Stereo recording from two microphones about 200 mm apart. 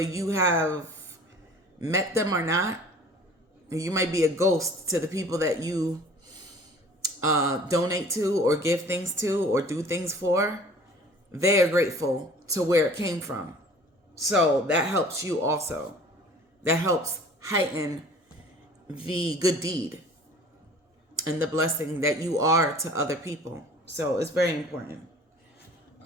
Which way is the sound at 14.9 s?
15° right (ahead or behind).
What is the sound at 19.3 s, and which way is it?
Speech, 15° right (ahead or behind).